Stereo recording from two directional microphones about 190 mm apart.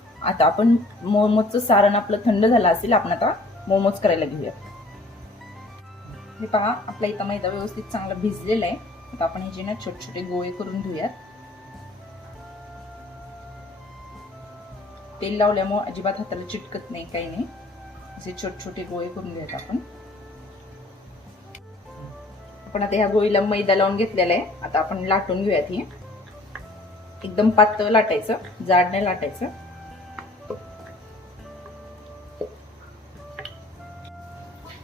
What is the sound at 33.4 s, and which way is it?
Music, centre (ahead or behind).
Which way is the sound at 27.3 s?
25° left (ahead or behind).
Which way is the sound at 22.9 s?
35° left (ahead or behind).